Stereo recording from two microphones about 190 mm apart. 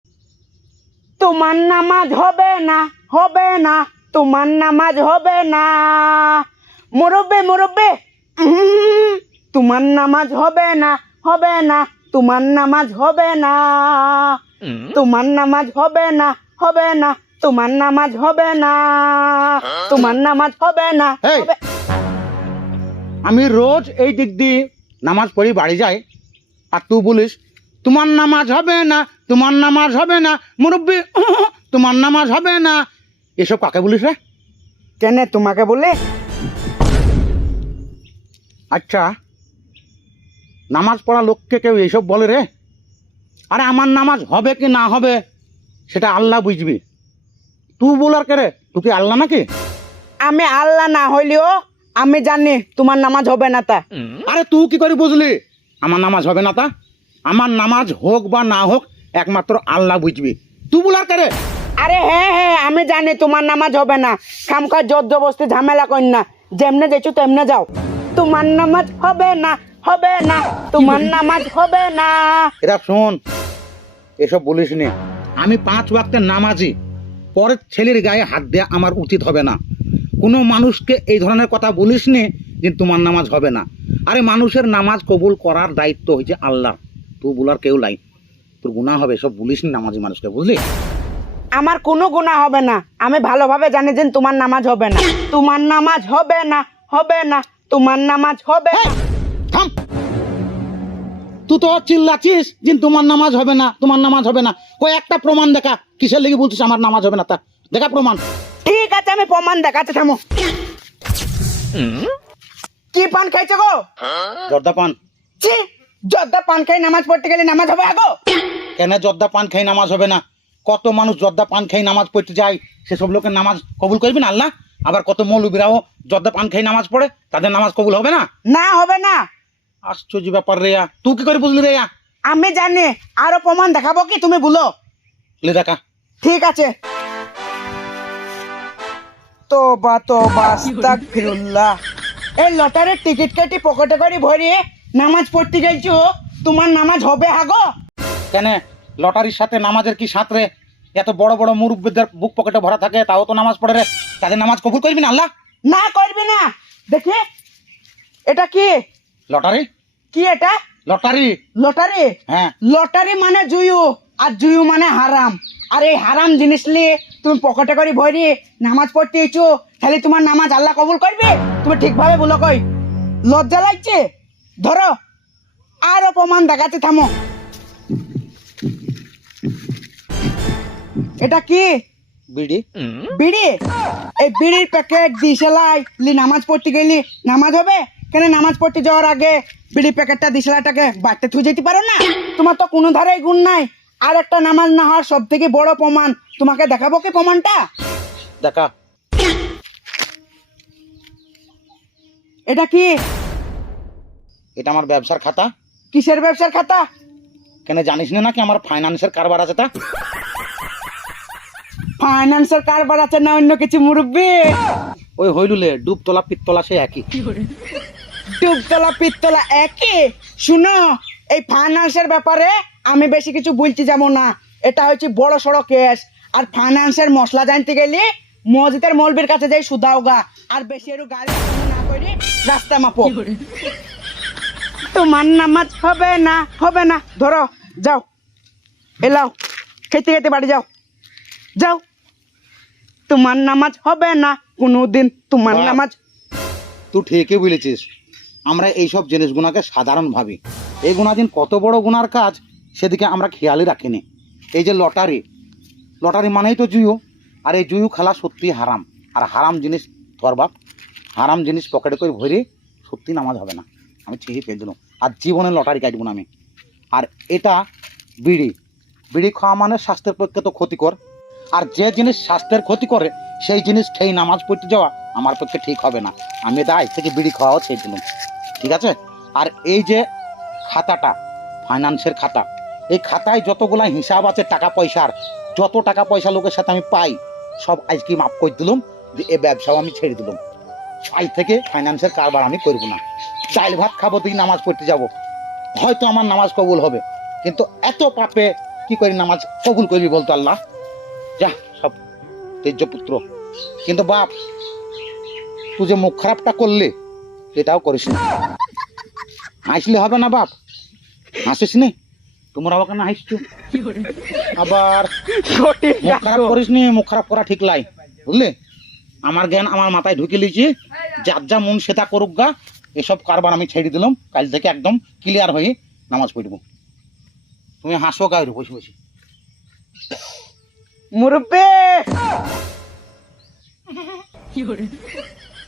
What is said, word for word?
তোমার নামাজ হবে না হবে না তোমার নামাজ হবে না মুরব্বি মুরব্বি তোমার নামাজ হবে না হবে না তোমার নামাজ হবে না তোমার নামাজ হবে না হবে না তোমার নামাজ হবে না তোমার নামাজ হবে না। আমি রোজ এই দিক দিয়ে নামাজ পড়ি বাড়ি যাই আর তুই বলিস তোমার নামাজ হবে না তোমার নামাজ হবে না মুরব্বি তোমার নামাজ হবে না, এসব কাকে বলিস রে? কেন তোমাকে বলে? আচ্ছা নামাজ পড়া লোককে কেউ এইসব বলে রে? আরে আমার নামাজ হবে কি না হবে সেটা আল্লাহ বুঝবি, তুই বলার কে রে? তুই কি আল্লাহ নাকি? আমি আল্লাহ না হইলেও আমি জানি তোমার নামাজ হবে না তা। আরে তুই কি করে বুঝলি আমার নামাজ হবে না তা? আমার নামাজ হোক বা না হোক একমাত্র আল্লাহ বুঝবি, তুই বলার কে রে? আরে হ্যাঁ হ্যাঁ আমি জানি তোমার নামাজ হবে না, খামখা জোর জবরদস্তি ঝামেলা কর না, যেমনে যেছো তেমনে যাও। তোমার নামাজ হবে না হবে না তোমার নামাজ হবে না। এরা শোন এসব বলিস নে, আমি পাঁচ ওয়াক্তের নামাজি, পরের ছেলের গায়ে হাত দেওয়া আমার উচিত হবে না। কোনো মানুষকে এই ধরনের কথা বলিস নে যে তোমার নামাজ হবে না। আরে মানুষের নামাজ কবুল করার দায়িত্ব হয়েছে আল্লাহ, তুই বলার কেউ নাই, তোর গুনাহ হবে, সব বলিস নি নামাজি মানুষকে, বুঝলি? আমার কোনো গুনাহ হবে না, আমি ভালোভাবে জানি যে তোমার নামাজ হবে না, তোমার নামাজ হবে না হবে না তোমার নামাজ হবে না। থাম, তুই তো চিল্লাছিস যে তোমার নামাজ হবে না তোমার নামাজ হবে না, কই একটা প্রমাণ দেখা, কিসের লেগে বলছিস আমার নামাজ হবে না তা দেখা প্রমাণ। ঠিক আছে আমি প্রমাণ দেখাচ্ছি, থামো। কি পান খাইছো গো? জর্দা পান। ছি, জর্দা পান খাই নামাজ পড়তে গেলে নামাজ হবে আগো? কেন জর্দা পান খাই নামাজ হবে না? কত মানুষ জর্দা পান খাই নামাজ পড়তে যায়, সেসব লোকের নামাজ কবুল করবি না আল্লাহ? আবার কত মৌলবীরাও জর্দা পান খাই নামাজ পড়ে, তাদের নামাজ কবুল হবে না? না হবে না। আশ্চর্য ব্যাপার রে, তুই কি করে বুঝলি রে? আমি জানি, আরো প্রমাণ দেখাবো কি তুমি বলো? লে দেখা। ঠিক আছে। তোবা তোবা আস্তাগফিরুল্লাহ, এই লটারির টিকিট কেটে পকেটে করে ভরিয়ে নামাজ পড়তে গেছো, তোমার নামাজ হবে আগো? কেন লটারির সাথে নামাজের কি সাথ রে? এত বড় বড় মুরব্বিদের বুক পকেটে ভরা থাকে, তাও তো নামাজ পড়ে রে, তাদের নামাজ কবুল করবি না আল্লাহ? না করবি না। দেখি এটা কি? লটারি। কি এটা? লটারি। লটারি? হ্যাঁ। লটারি মানে জুয়ু, আর জুয়ু মানে হারাম, আর এই হারাম জিনিস নিয়ে তুমি পকেটে করে ভরি নামাজ পড়তে এসো, তাহলে তোমার নামাজ আল্লাহ কবুল করবে? তুমি ঠিকভাবে বলো, কই লজ্জা লাগছে? ধরো আরো প্রমাণ দেখাচ্ছি, থামো। এটা কি? বিড়ি বিড়ি এই বিড়ির প্যাকেট দিশে লাই লি নামাজ পড়তে গেলি নামাজ হবে কেন? নামাজ পড়তে যাওয়ার আগে বিড়ি প্যাকেটটা দিশলাটাকে বাড়তে থুয়ে যেতে পারো না? তোমার তো কোনো ধারে গুণ নাই। আর একটা নামাজ না হওয়ার সব থেকে বড় প্রমাণ তোমাকে দেখাবো কি প্রমাণটা? দেখা। এটা কি? এটা আমার ব্যবসার খাতা। কিসের ব্যবসার খাতা? কেন জানিস না নাকি আমার ফাইন্যান্সের কারবার আছে? তা ফাইন্যান্সের কারবার আছে না অন্য কিছু মুরব্বি? ওই হইলুলে ডুবতলা পিত্তলা সে একই। ডুবতলা পিত্তলা একই? শুনো, এই ফাইন্যান্সের ব্যাপারে আমি বেশি কিছু বলতে যাবো না। এটা হচ্ছে বড় সড়ো কেস। আর ফাইন্যান্সের মশলা জানতে গেলে মসজিদের মৌলবীর কাছে যাই সুদাওগা। আর বেশি একটু গাড়ি না করে রাস্তা মাপো। তোমার নামাজ হবে না হবে না। ধরো যাও, এলাও খেতে খেতে বাড়ি যাও যাও। তোমার নামাজ হবে না কোনোদিন, তোমার নামাজ। তুই ঠিকই বলেছিস। আমরা এইসব জিনিসগুলোকে সাধারণ ভাবি। এই গুণাদিন কত বড় গুনার কাজ সেদিকে আমরা খেয়ালই রাখিনি। এই যে লটারি, লটারি মানেই তো জুয়ো। আর এই জুয়ো খেলা সত্যি হারাম। আর হারাম জিনিস তোর বাপ হারাম জিনিস পকেটে করে ভরে সত্যি নামাজ হবে না। আমি ঠিকই ফেল দিলাম। আর জীবনে লটারি কাটবো না আমি। আর এটা বিড়ি, বিড়ি খাওয়া মানে স্বাস্থ্যের পক্ষে তো ক্ষতিকর। আর যে জিনিস স্বাস্থ্যের ক্ষতি করে সেই জিনিস খেয়ে নামাজ পড়তে যাওয়া আমার পক্ষে ঠিক হবে না। আমি এটা আজ থেকে বিড়ি খাওয়াও ছেড়ে দিলাম, ঠিক আছে? আর এই যে খাতাটা, ফাইন্যান্সের খাতা, এই খাতায় যতগুলা হিসাব আছে টাকা পয়সার, যত টাকা পয়সা লোকের সাথে আমি পাই সব আজকে মাফ করে দিলাম। যে এই ব্যবসাও আমি ছেড়ে দিলাম। আজ থেকে ফাইন্যান্সের কারবার আমি করবো না। ডাল ভাত খাবো তুই নামাজ পড়তে যাব, হয়তো আমার নামাজ কবুল হবে। কিন্তু এত পাপে কি করে নামাজ কবুল করবি বলতো আল্লাহ? যা সব তেজ্য পুত্র। কিন্তু বাপ তুই যে মুখ খারাপটা করলে এটাও করিস না। হাসলে হবে না বাপ, হাসিস নি। তোমরা আবার কেন হাসছো? আবার মুখ খারাপ করিস নি। মুখ খারাপ করা ঠিক লাই, বুঝলে? আমার জ্ঞান আমার মাথায় ঢুকে লিছি। যার যা মন সেটা করুক গা। এসব কারবার আমি ছেড়ে দিলাম। কাল থেকে একদম ক্লিয়ার হয়ে নামাজ পড়ব। তুমি হাসো গায়ে বসে বসে। মুরব্বি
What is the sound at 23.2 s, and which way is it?
Speech, 25° left (ahead or behind).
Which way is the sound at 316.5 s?
30° left (ahead or behind).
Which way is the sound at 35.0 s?
15° right (ahead or behind).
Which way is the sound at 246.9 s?
40° left (ahead or behind).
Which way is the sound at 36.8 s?
Centre (ahead or behind).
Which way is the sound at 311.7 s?
30° left (ahead or behind).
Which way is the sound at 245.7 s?
5° left (ahead or behind).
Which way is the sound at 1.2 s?
15° right (ahead or behind).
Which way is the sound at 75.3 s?
65° left (ahead or behind).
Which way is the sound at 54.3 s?
30° left (ahead or behind).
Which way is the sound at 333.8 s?
15° left (ahead or behind).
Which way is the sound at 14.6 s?
Centre (ahead or behind).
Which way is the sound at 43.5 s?
15° left (ahead or behind).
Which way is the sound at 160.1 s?
20° left (ahead or behind).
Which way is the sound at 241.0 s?
50° left (ahead or behind).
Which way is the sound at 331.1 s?
Centre (ahead or behind).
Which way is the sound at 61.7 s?
5° right (ahead or behind).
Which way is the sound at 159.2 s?
30° left (ahead or behind).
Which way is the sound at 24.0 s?
25° left (ahead or behind).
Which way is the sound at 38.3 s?
20° left (ahead or behind).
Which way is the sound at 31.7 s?
20° left (ahead or behind).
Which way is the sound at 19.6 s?
Centre (ahead or behind).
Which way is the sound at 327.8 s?
35° left (ahead or behind).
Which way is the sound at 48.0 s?
15° left (ahead or behind).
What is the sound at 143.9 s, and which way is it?
A man's voice, 30° left (ahead or behind).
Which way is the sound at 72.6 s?
10° left (ahead or behind).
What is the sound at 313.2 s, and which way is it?
Speech, centre (ahead or behind).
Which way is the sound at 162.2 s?
35° left (ahead or behind).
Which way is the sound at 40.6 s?
15° left (ahead or behind).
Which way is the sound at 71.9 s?
5° right (ahead or behind).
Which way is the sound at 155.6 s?
20° left (ahead or behind).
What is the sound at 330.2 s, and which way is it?
Music, 20° left (ahead or behind).